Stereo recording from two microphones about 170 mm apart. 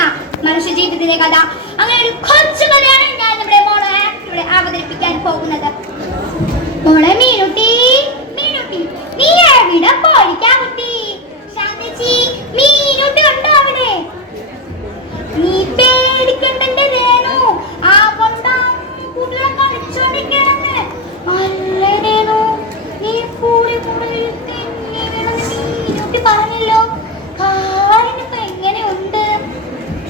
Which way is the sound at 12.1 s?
30° left (ahead or behind).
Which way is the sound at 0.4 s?
30° left (ahead or behind).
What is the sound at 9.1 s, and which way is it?
A child's voice, 30° left (ahead or behind).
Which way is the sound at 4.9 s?
30° left (ahead or behind).